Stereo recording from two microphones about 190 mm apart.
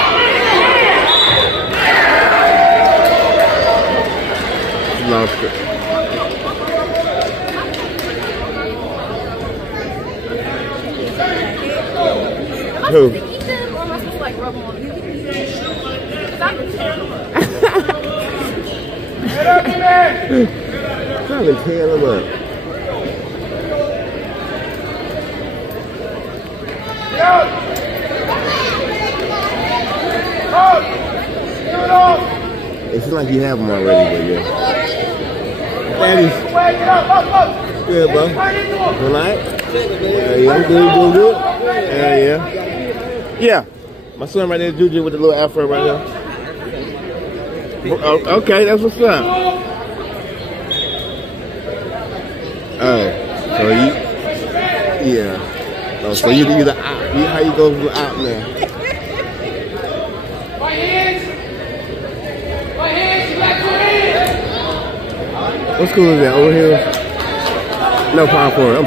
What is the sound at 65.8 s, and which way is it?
Speech, 5° right (ahead or behind).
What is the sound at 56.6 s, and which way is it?
A man's voice, 5° right (ahead or behind).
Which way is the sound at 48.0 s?
5° right (ahead or behind).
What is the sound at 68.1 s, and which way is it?
Speech, 10° right (ahead or behind).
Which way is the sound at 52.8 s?
5° right (ahead or behind).